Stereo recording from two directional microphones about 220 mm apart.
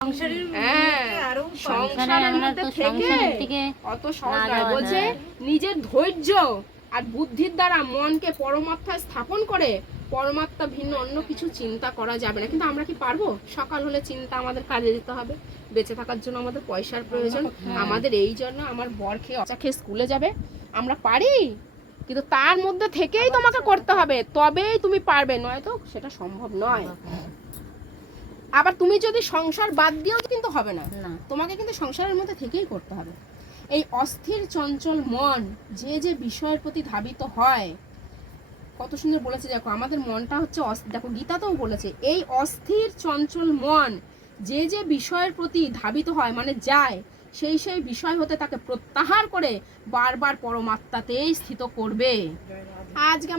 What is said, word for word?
নিজের ধৈর্য আর বুদ্ধির দ্বারা মনকে পরমাত্মায় স্থাপন করে পরমাত্মা ভিন্ন অন্য কিছু চিন্তা করা যাবে না। কিন্তু আমরা কি পারবো? সকাল হলে চিন্তা আমাদের কাজে যেতে হবে, বেঁচে থাকার জন্য আমাদের পয়সার প্রয়োজন, আমাদের এই জন্য আমার বর খেয়ে অচা খেয়ে স্কুলে যাবে, আমরা পারি। কিন্তু তার মধ্যে থেকেই তোমাকে করতে হবে, তবেই তুমি পারবে, নয়তো সেটা সম্ভব নয়। আবার তুমি যদি সংসার বাদ দিয়েও কিন্তু হবে না, তোমাকে কিন্তু সংসারের মধ্যে থেকেই করতে হবে। এই অস্থির চঞ্চল মন যে যে বিষয়ের প্রতি ধাবিত হয়, কত সুন্দর বলেছে দেখো, আমাদের মনটা হচ্ছে, দেখো গীতাতেও বলেছে, এই অস্থির চঞ্চল মন যে যে বিষয়ের প্রতি ধাবিত হয় মানে যায়, সেই সেই বিষয় হতে তাকে প্রত্যাহার করে বারবার পরমাত্মাতেই স্থিত করবে। আজকে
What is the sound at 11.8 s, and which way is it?
A woman's voice, 20° left (ahead or behind).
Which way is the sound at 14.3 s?
10° left (ahead or behind).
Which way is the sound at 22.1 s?
5° right (ahead or behind).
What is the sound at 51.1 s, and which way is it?
Speech, 25° left (ahead or behind).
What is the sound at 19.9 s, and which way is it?
A woman's voice, 25° right (ahead or behind).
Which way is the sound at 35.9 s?
20° left (ahead or behind).